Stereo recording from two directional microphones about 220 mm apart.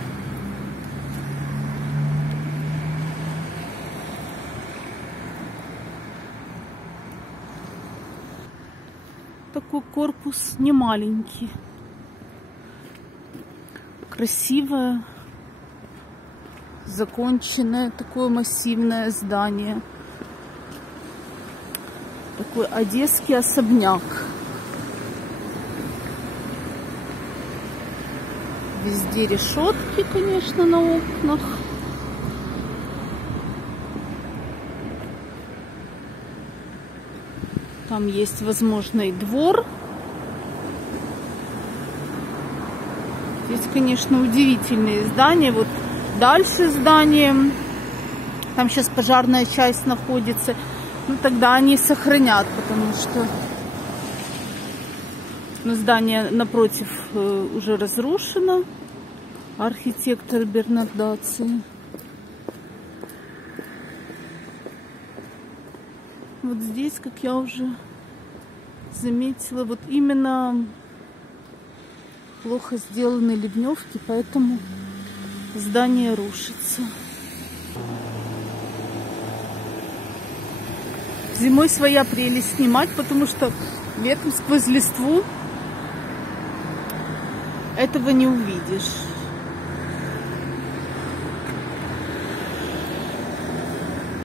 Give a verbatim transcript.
Такой корпус не маленький. Красивое, законченное, такое массивное здание. Такой одесский особняк. Везде решетки, конечно, на окнах. Там есть возможный двор. Здесь, конечно, удивительные здания. Вот дальше здание. Там сейчас пожарная часть находится. Ну, тогда они сохранят, потому что ну, здание напротив э, уже разрушено. Архитектор Бернардаци. Вот здесь, как я уже заметила, вот именно плохо сделаны ливневки, поэтому здание рушится. Зимой своя прелесть снимать, потому что летом сквозь листву этого не увидишь.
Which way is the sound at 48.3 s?
10° left (ahead or behind).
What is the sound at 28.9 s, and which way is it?
Speech, 15° left (ahead or behind).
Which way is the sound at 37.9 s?
30° left (ahead or behind).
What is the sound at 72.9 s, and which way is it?
Speech, 15° left (ahead or behind).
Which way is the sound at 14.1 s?
10° left (ahead or behind).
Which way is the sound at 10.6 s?
5° left (ahead or behind).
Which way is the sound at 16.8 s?
15° left (ahead or behind).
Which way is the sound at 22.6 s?
10° left (ahead or behind).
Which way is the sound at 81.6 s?
10° left (ahead or behind).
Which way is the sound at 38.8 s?
5° left (ahead or behind).